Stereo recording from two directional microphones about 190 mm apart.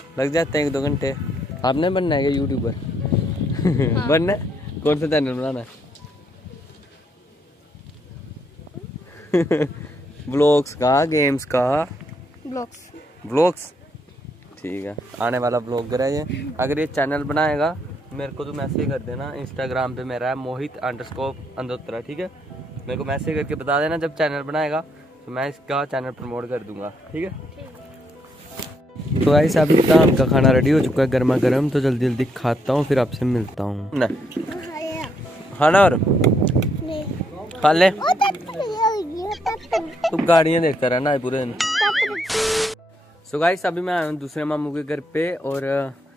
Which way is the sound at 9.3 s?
15° left (ahead or behind).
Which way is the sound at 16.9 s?
10° left (ahead or behind).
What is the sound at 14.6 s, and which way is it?
Speech, 10° left (ahead or behind).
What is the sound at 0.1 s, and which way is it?
Speech, 15° left (ahead or behind).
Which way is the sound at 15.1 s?
10° right (ahead or behind).